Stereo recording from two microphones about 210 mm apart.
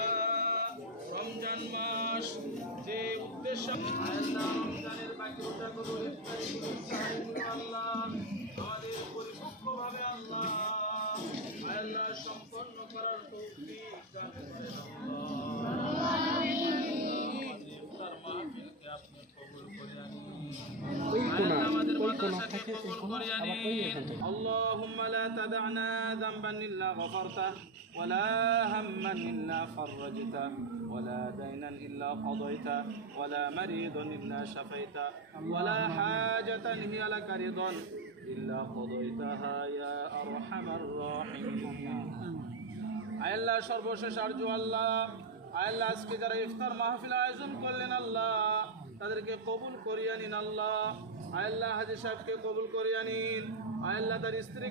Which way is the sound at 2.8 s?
45° right (ahead or behind).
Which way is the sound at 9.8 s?
35° left (ahead or behind).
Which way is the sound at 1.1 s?
50° right (ahead or behind).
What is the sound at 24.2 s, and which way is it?
Mantra, 75° right (ahead or behind).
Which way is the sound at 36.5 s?
65° right (ahead or behind).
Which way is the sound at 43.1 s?
50° right (ahead or behind).